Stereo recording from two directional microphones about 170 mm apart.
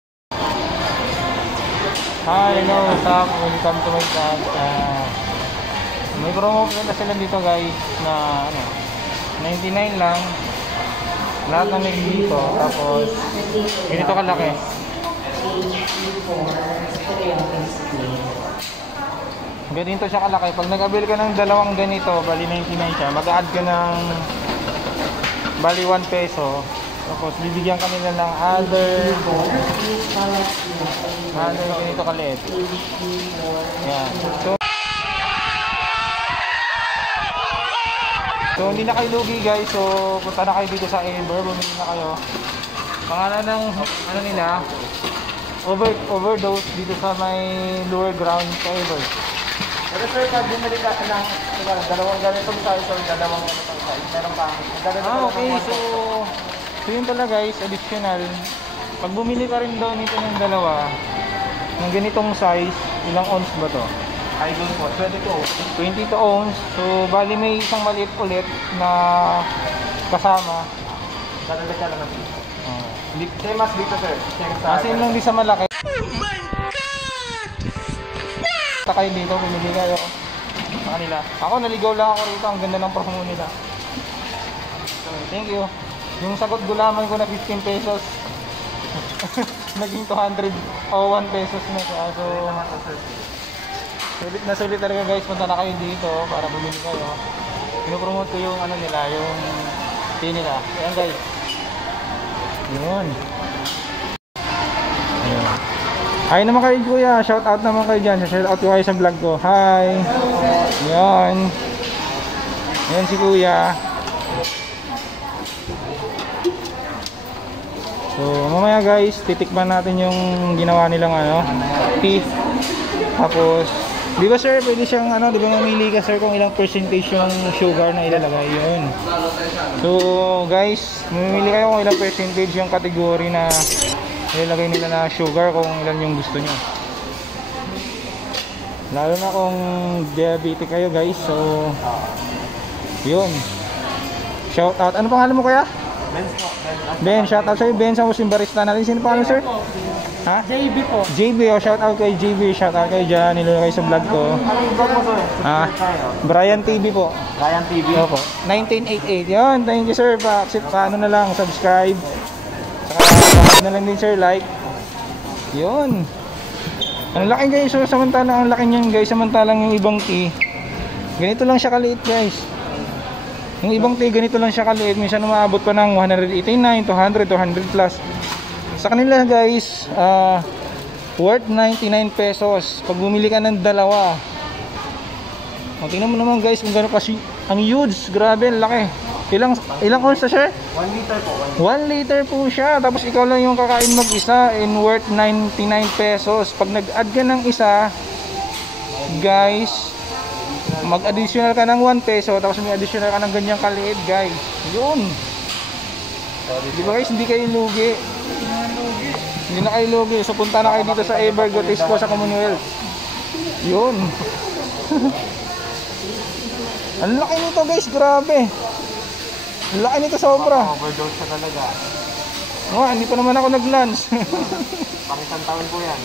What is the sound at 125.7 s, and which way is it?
Speech, 60° left (ahead or behind).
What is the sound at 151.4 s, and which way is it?
Speech, centre (ahead or behind).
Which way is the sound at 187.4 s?
10° left (ahead or behind).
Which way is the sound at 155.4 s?
Centre (ahead or behind).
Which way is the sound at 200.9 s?
10° left (ahead or behind).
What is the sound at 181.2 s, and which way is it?
Speech, 25° left (ahead or behind).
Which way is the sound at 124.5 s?
25° left (ahead or behind).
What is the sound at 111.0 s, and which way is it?
Speech, 5° left (ahead or behind).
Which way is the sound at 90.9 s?
5° left (ahead or behind).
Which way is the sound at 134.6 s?
10° left (ahead or behind).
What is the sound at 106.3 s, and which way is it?
Speech, 10° left (ahead or behind).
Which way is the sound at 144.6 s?
Centre (ahead or behind).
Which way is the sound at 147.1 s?
5° left (ahead or behind).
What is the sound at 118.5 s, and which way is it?
Speech, 5° left (ahead or behind).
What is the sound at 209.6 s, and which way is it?
Speech, 20° left (ahead or behind).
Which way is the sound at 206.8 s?
10° left (ahead or behind).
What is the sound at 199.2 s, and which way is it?
Speech, 10° left (ahead or behind).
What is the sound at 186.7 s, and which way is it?
Speech, 25° left (ahead or behind).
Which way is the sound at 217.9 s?
5° left (ahead or behind).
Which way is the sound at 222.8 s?
10° left (ahead or behind).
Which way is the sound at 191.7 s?
5° left (ahead or behind).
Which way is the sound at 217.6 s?
20° left (ahead or behind).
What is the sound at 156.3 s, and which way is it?
Speech, 15° left (ahead or behind).